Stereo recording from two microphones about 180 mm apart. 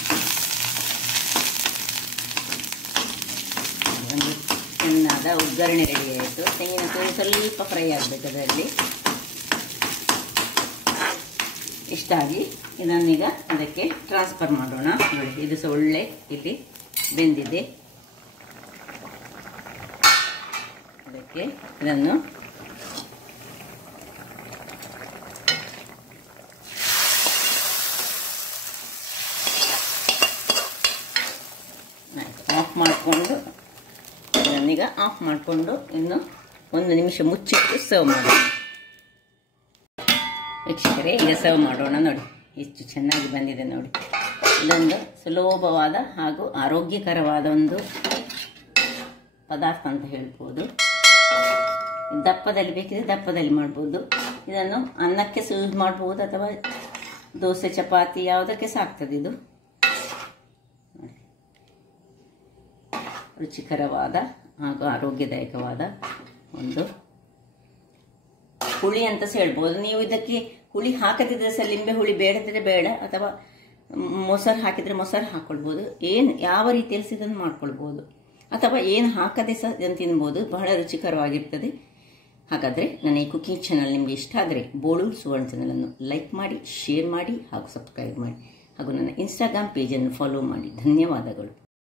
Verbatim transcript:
ಒಂದು ಚೆನ್ನಾದ ಒಗ್ಗರಣೆ ರೆಡಿ ಆಯಿತು. ತೆಂಗಿನಕಾಯಿ ಸ್ವಲ್ಪ ಫ್ರೈ ಆಗಬೇಕು ಅದರಲ್ಲಿ. ಇಷ್ಟಾಗಿ ಇದನ್ನೀಗ ಅದಕ್ಕೆ ಟ್ರಾನ್ಸ್ಫರ್ ಮಾಡೋಣ. ನೋಡಿ, ಇದು ಸಹ ಒಳ್ಳೆ ಇಲ್ಲಿ ಬೆಂದಿದೆ. ಅದಕ್ಕೆ ಇದನ್ನು ಆಫ್ ಮಾಡಿಕೊಂಡು ಇದನ್ನೀಗ ಆಫ್ ಮಾಡಿಕೊಂಡು ಇನ್ನು ಒಂದು ನಿಮಿಷ ಮುಚ್ಚಿಟ್ಟು ಸರ್ವ್ ಮಾಡೋಣ. ವೀಕ್ಷಕರೇ, ಈಗ ಸರ್ವ್ ಮಾಡೋಣ. ನೋಡಿ ಎಷ್ಟು ಚೆನ್ನಾಗಿ ಬಂದಿದೆ. ನೋಡಿ, ಇದೊಂದು ಸುಲಭವಾದ ಹಾಗೂ ಆರೋಗ್ಯಕರವಾದ ಒಂದು ಪದಾರ್ಥ ಅಂತ ಹೇಳ್ಬೋದು. ದಪ್ಪದಲ್ಲಿ ಬೇಕಿದ್ರೆ ದಪ್ಪದಲ್ಲಿ ಮಾಡ್ಬೋದು. ಇದನ್ನು ಅನ್ನಕ್ಕೆ ಯೂಸ್ ಮಾಡ್ಬೋದು ಅಥವಾ ದೋಸೆ ಚಪಾತಿ ಯಾವುದಕ್ಕೆ ಸಹ ಆಗ್ತದೆ. ಇದು ರುಚಿಕರವಾದ ಹಾಗೂ ಆರೋಗ್ಯದಾಯಕವಾದ ಒಂದು ಹುಳಿ ಅಂತ ಸಹ ಹೇಳ್ಬೋದು. ನೀವು ಇದಕ್ಕೆ ಹುಳಿ ಹಾಕದಿದ್ರೆ ಸಹ ಲಿಂಬೆ ಹುಳಿ ಬೇಡದಿದ್ರೆ ಬೇಡ, ಅಥವಾ ಮೊಸರು ಹಾಕಿದ್ರೆ ಮೊಸರು ಹಾಕೊಳ್ಬೋದು. ಏನು ಯಾವ ರೀತಿಯಲ್ಲಿ ಸಹ ಇದನ್ನು ಮಾಡ್ಕೊಳ್ಬೋದು, ಅಥವಾ ಏನು ಹಾಕದೆ ಸಹ ಇದನ್ನು ತಿನ್ಬೋದು. ಬಹಳ ರುಚಿಕರವಾಗಿರ್ತದೆ. ಹಾಗಾದರೆ ನನ್ನ ಈ ಕುಕಿಂಗ್ ಚಾನಲ್ ನಿಮಗೆ ಇಷ್ಟ ಆದರೆ ಬೋಳೂರು ಸುವರ್ಣ ಚಾನಲನ್ನು ಲೈಕ್ ಮಾಡಿ, ಶೇರ್ ಮಾಡಿ ಹಾಗೂ ಸಬ್ಸ್ಕ್ರೈಬ್ ಮಾಡಿ, ಹಾಗೂ ನನ್ನ ಇನ್ಸ್ಟಾಗ್ರಾಮ್ ಪೇಜನ್ನು ಫಾಲೋ ಮಾಡಿ. ಧನ್ಯವಾದಗಳು.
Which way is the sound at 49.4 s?
55° left (ahead or behind).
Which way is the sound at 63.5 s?
60° left (ahead or behind).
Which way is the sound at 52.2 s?
65° left (ahead or behind).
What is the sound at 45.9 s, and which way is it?
Speech, 60° left (ahead or behind).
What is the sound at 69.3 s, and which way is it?
A woman's voice, 60° left (ahead or behind).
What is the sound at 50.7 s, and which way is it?
Bell, centre (ahead or behind).